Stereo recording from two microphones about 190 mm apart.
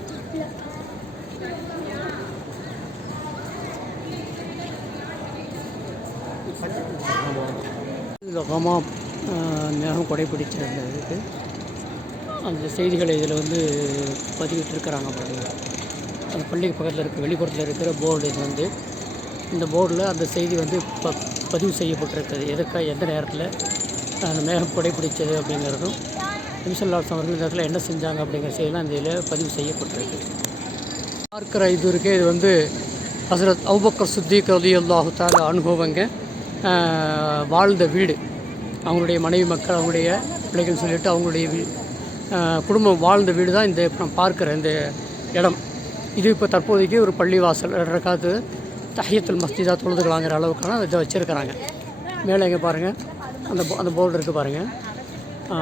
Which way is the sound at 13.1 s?
35° left (ahead or behind).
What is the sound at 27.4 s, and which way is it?
Speech, 5° left (ahead or behind).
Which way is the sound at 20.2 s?
35° left (ahead or behind).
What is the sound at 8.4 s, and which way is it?
Speech, 10° left (ahead or behind).